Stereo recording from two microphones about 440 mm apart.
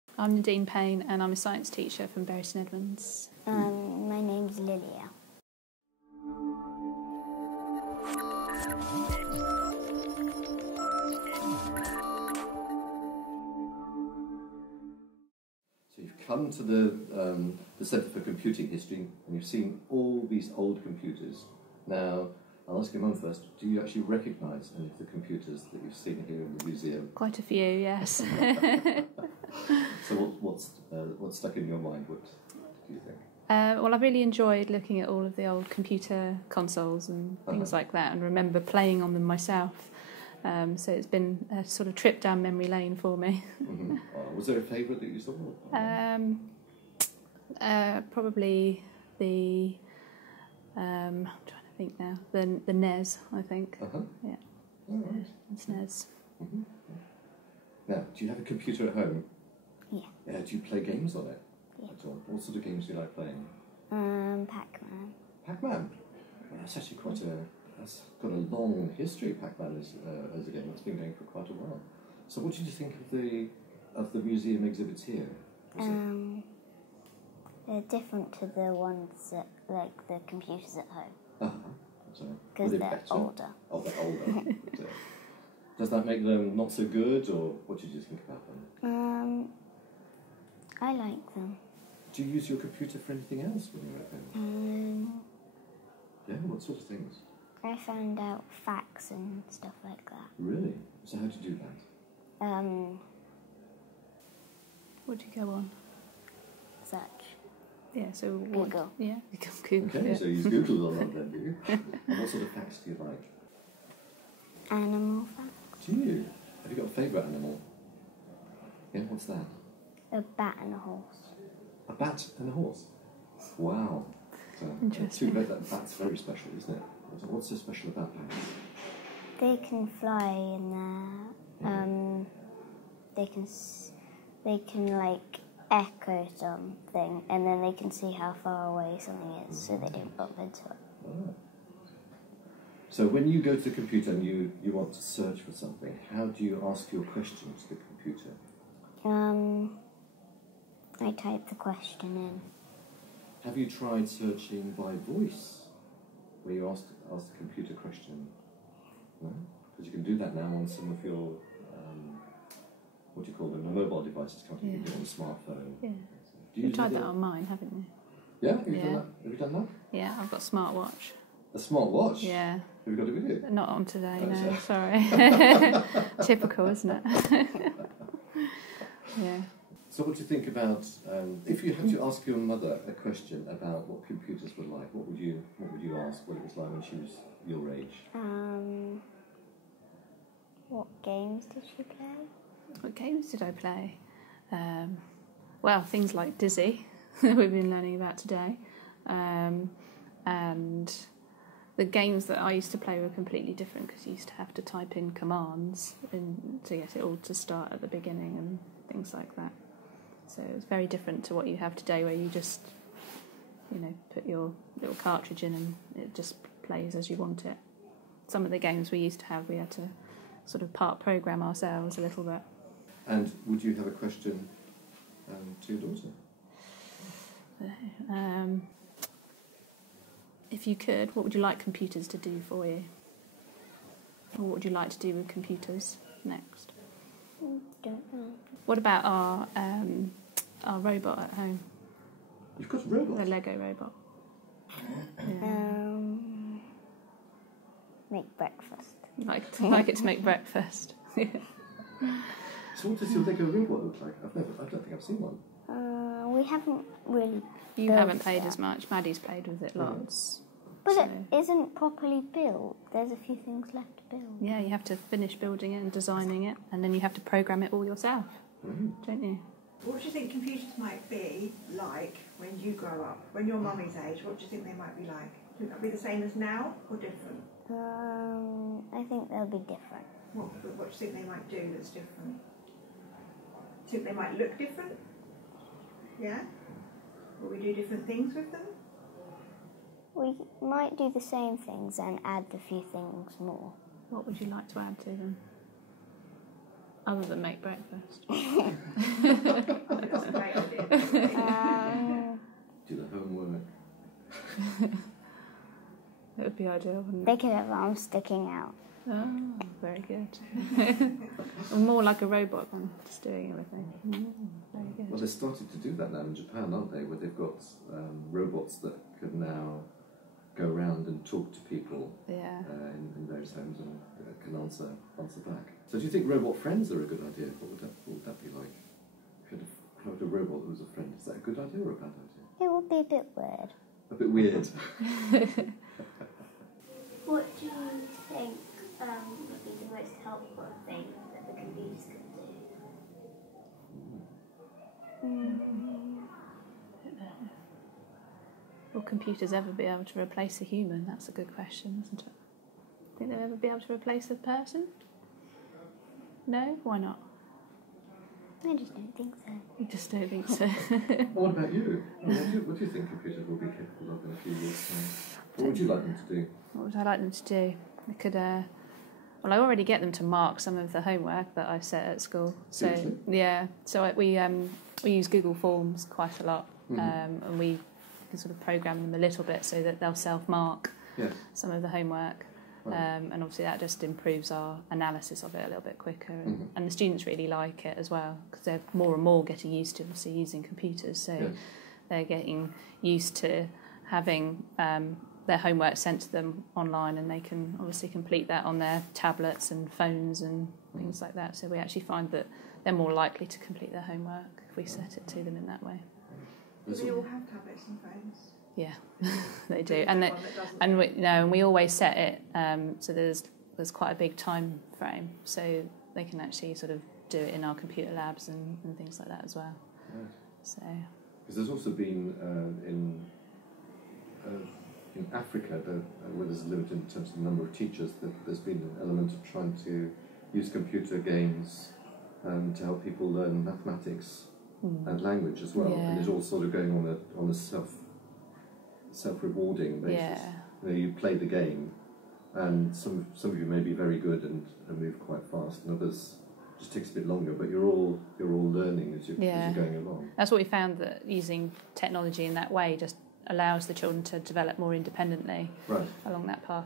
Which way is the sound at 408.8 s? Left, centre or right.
Right.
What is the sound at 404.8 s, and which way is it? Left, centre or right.
Speech, right.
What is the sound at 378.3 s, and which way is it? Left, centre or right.
Speech, right.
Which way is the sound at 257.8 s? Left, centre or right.
Right.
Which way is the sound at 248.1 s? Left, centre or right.
Left.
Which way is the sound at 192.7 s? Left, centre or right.
Right.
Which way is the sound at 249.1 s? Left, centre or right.
Right.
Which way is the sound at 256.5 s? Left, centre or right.
Left.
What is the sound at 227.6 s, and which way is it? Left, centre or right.
Speech, right.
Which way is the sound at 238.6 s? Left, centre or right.
Right.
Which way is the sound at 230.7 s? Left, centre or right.
Right.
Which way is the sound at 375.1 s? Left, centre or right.
Right.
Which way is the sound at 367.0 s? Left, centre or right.
Right.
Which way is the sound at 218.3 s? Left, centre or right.
Right.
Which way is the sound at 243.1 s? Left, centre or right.
Right.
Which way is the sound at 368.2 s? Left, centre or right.
Right.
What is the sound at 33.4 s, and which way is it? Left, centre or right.
Speech, right.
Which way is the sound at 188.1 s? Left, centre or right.
Left.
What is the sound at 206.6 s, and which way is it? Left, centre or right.
Speech, right.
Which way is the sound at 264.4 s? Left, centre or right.
Right.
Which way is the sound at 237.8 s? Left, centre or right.
Left.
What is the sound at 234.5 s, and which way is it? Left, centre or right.
Speech, right.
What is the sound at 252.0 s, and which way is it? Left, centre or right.
Chuckle, right.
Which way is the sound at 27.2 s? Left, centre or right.
Right.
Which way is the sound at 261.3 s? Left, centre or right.
Left.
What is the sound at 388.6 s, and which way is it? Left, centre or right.
A woman's voice, right.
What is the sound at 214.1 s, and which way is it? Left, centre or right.
Speech, right.